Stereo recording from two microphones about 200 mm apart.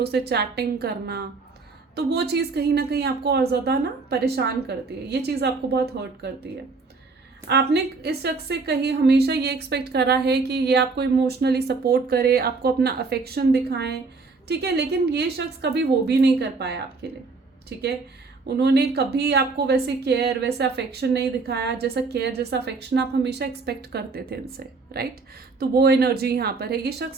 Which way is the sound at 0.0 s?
55° right (ahead or behind).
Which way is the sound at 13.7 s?
55° right (ahead or behind).